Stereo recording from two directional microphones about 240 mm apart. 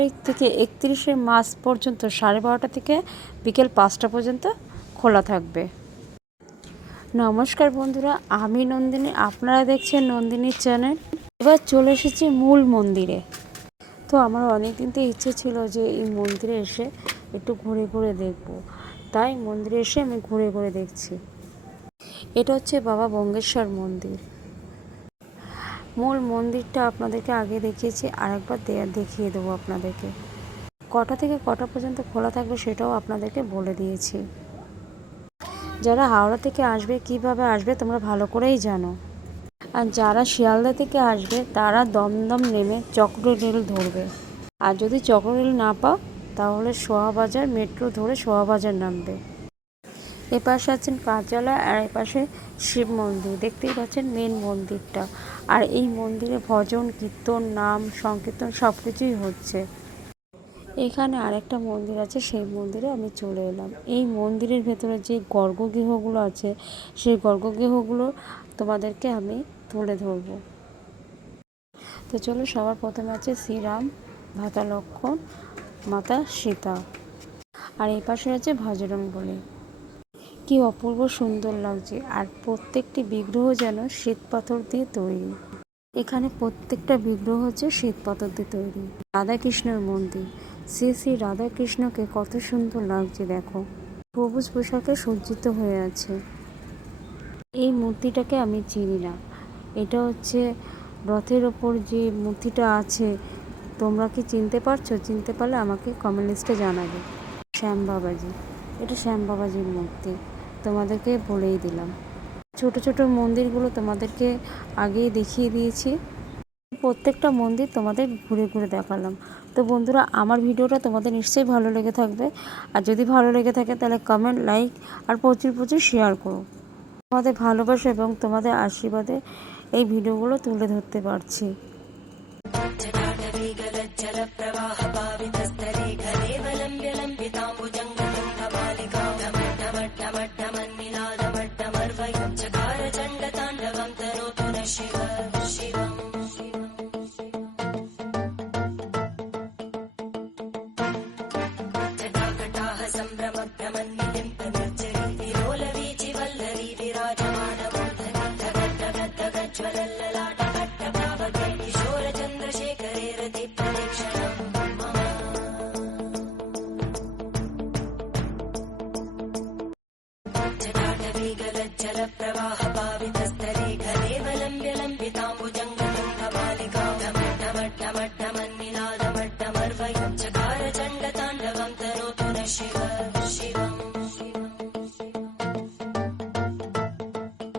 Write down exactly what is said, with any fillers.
থেকে একত্রিশে মার্চ পর্যন্ত সাড়ে বারোটা থেকে বিকেল পাঁচটা পর্যন্ত খোলা থাকবে। নমস্কার বন্ধুরা, আমি নন্দিনী, আপনারা দেখছেন নন্দিনীর চ্যানেল। এবার চলে এসেছি মূল মন্দিরে। তো আমার অনেক দিন তো ইচ্ছে ছিল যে এই মন্দিরে এসে একটু ঘুরে ঘুরে দেখব, তাই মন্দিরে এসে আমি ঘুরে ঘুরে দেখছি। এটা হচ্ছে বাবা বঙ্গেশ্বর মন্দির। মূল মন্দিরটা আপনাদেরকে আগে দেখিয়েছি, আরেকবার দেখিয়ে দেবো আপনাদেরকে। কটা থেকে কটা পর্যন্ত খোলা থাকবে সেটাও আপনাদেরকে বলে দিয়েছি। যারা হাওড়া থেকে আসবে, কিভাবে আসবে তোমরা ভালো করেই জানো। আর যারা শিয়ালদা থেকে আসবে তারা দমদম নেমে চক্র রেল ধরবে। আর যদি চক্র রেল না পাও তাহলে সোহাবাজার মেট্রো ধরে সোহাবাজার নামবে। এপাশে আছেন কার্যালয়, আর এপাশে শিব মন্দির। দেখতেই পাচ্ছেন মেন মন্দিরটা। আর এই মন্দিরে ভজন, কীর্তন, নাম, সংকীর্তন সব কিছুই হচ্ছে। এখানে আরেকটা মন্দির আছে, সেই মন্দিরে আমি চলে এলাম। এই মন্দিরের ভেতরে যে গর্ভগৃহগুলো আছে সেই গর্ভগৃহগুলো তোমাদেরকে আমি তুলে ধরব। তো চলো, সবার প্রথমে আছে শ্রীরাম, ভ্রাতা লক্ষ্মণ, মাতা সীতা, আর এই পাশে আছে বজরং বলী। কি অপূর্ব সুন্দর লাগছে। আর প্রত্যেকটি বিগ্রহ যেন শ্বেত পাথর দিয়ে তৈরি। এখানে প্রত্যেকটা বিগ্রহ হচ্ছে শ্বেত পাথর দিয়ে তৈরি। রাধাকৃষ্ণের মন্দির। শ্রী শ্রী রাধাকৃষ্ণকে কত সুন্দর লাগছে দেখো, সবুজ পোশাকে সজ্জিত হয়ে আছে। এই মূর্তিটাকে আমি চিনি না। এটা হচ্ছে রথের ওপর যে মূর্তিটা আছে, তোমরা কি চিনতে পারছো? চিনতে পারলে আমাকে কমেন্ট লিস্টে জানাবে। শ্যাম বাবাজি, এটা শ্যাম বাবাজির মূর্তি, তোমাদেরকে বলেই দিলাম। ছোট ছোট মন্দিরগুলো তোমাদেরকে আগেই দেখিয়ে দিয়েছি। প্রত্যেকটা মন্দির তোমাদের ঘুরে ঘুরে দেখালাম। তো বন্ধুরা, আমার ভিডিওটা তোমাদের নিশ্চয়ই ভালো লেগে থাকবে। আর যদি ভালো লেগে থাকে তাহলে কমেন্ট, লাইক আর প্রচুর প্রচুর শেয়ার করো। তোমাদের ভালোবাসা এবং তোমাদের আশীর্বাদে এই ভিডিওগুলো তুলে ধরতে পারছি।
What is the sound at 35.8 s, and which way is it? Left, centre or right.
A woman's voice, centre.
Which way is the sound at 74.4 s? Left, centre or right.
Centre.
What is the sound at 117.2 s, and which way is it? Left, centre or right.
A woman's voice, centre.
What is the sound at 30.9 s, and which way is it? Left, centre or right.
A woman's voice, centre.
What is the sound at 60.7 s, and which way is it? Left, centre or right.
A woman's voice, centre.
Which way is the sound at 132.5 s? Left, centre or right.
Centre.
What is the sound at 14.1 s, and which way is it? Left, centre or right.
A woman's voice, centre.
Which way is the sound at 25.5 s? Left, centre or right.
Centre.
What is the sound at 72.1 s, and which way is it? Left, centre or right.
Speech, right.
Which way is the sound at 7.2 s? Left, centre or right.
Centre.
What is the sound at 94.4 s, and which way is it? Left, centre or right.
Speech, centre.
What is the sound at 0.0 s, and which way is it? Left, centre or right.
A woman's voice, centre.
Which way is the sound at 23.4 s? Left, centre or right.
Centre.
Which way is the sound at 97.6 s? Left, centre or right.
Centre.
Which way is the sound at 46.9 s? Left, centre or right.
Centre.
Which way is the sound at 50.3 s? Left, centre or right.
Centre.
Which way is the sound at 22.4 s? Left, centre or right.
Centre.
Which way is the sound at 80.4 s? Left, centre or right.
Right.